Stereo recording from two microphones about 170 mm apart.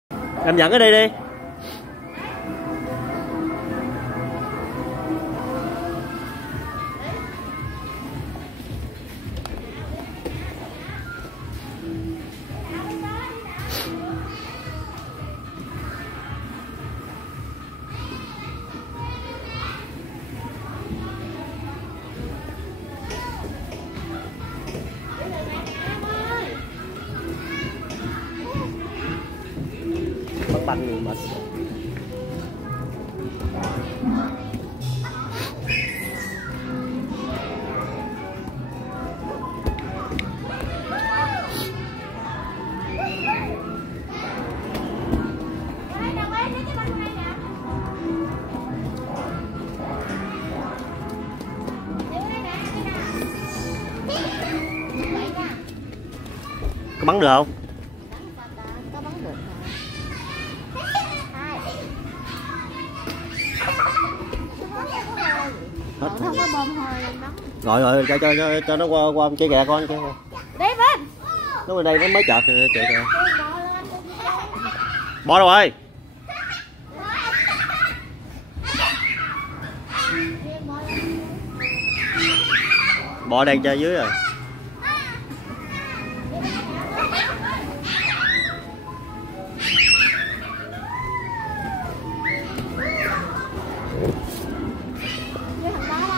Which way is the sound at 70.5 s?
10° left (ahead or behind).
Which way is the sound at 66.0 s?
30° right (ahead or behind).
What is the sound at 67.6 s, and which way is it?
Speech, 25° right (ahead or behind).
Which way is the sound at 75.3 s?
Centre (ahead or behind).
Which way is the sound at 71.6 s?
15° right (ahead or behind).